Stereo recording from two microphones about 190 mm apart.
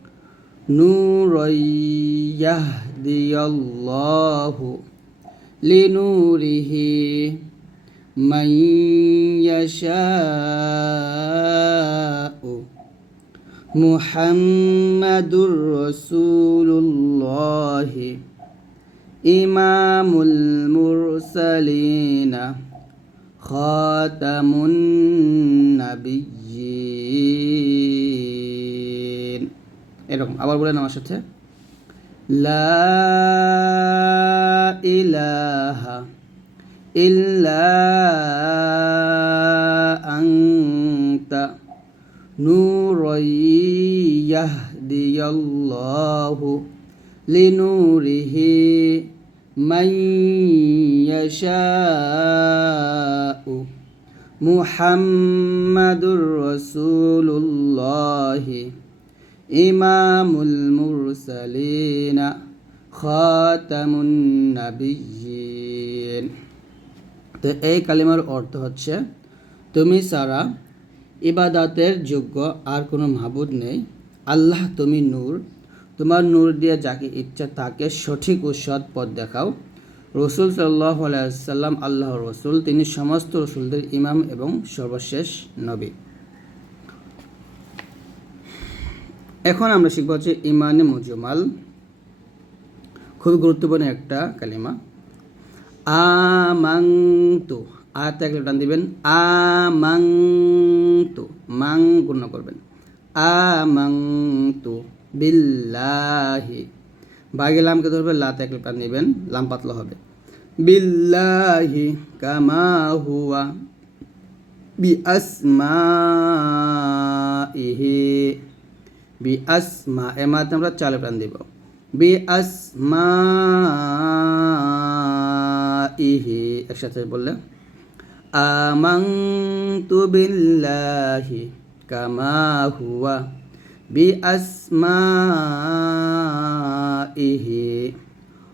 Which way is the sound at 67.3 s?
20° right (ahead or behind).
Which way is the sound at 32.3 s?
15° right (ahead or behind).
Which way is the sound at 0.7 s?
15° right (ahead or behind).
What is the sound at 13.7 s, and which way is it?
Mantra, 25° right (ahead or behind).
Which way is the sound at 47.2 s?
20° right (ahead or behind).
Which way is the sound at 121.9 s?
20° right (ahead or behind).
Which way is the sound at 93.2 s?
15° right (ahead or behind).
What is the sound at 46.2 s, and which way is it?
Speech, 15° right (ahead or behind).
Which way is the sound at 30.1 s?
15° right (ahead or behind).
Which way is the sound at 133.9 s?
15° right (ahead or behind).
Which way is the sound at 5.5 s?
20° right (ahead or behind).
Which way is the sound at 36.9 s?
15° right (ahead or behind).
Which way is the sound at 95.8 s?
15° right (ahead or behind).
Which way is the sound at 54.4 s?
15° right (ahead or behind).